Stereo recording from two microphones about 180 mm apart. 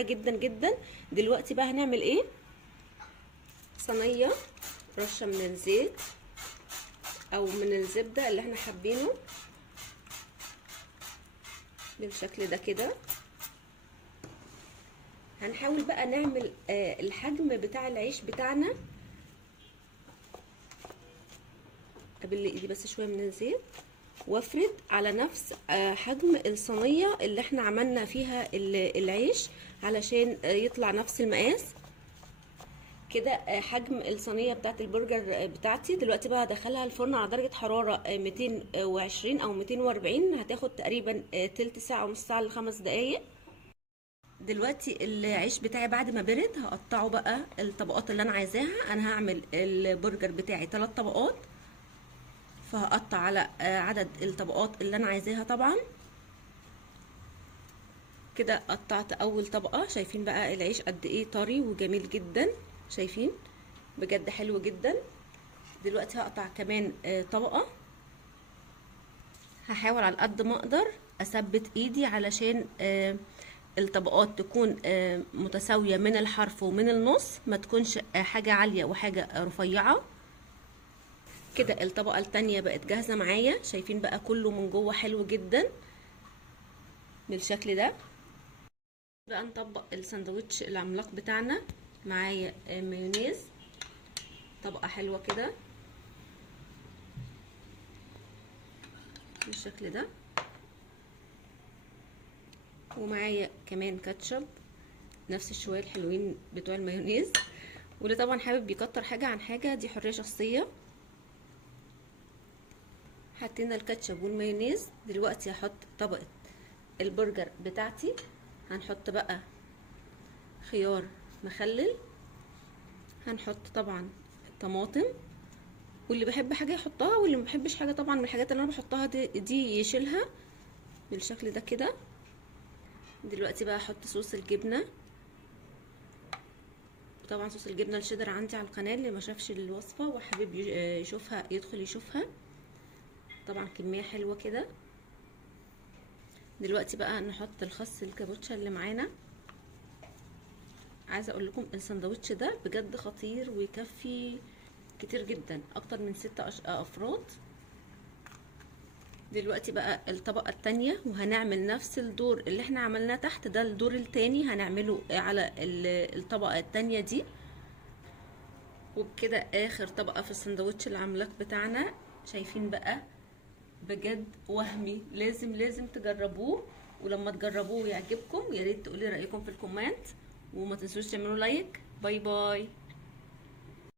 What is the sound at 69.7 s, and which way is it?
A woman's voice, 75° right (ahead or behind).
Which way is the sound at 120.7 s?
75° right (ahead or behind).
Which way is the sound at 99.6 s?
90° right.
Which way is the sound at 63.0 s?
75° right (ahead or behind).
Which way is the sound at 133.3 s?
80° right.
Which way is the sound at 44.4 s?
60° right (ahead or behind).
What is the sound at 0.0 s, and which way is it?
A woman's voice, 40° right (ahead or behind).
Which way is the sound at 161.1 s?
90° right.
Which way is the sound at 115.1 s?
60° right (ahead or behind).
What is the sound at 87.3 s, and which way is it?
Speech, 55° right (ahead or behind).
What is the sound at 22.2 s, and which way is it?
Speech, 60° right (ahead or behind).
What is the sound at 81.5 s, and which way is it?
A woman's voice, 65° right (ahead or behind).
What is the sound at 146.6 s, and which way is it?
A woman's voice, 85° right.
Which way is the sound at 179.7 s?
90° right.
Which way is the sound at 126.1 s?
65° right (ahead or behind).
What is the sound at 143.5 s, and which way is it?
A woman's voice, 80° right.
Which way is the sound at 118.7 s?
60° right (ahead or behind).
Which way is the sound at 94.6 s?
70° right (ahead or behind).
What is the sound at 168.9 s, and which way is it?
Speech, 90° right.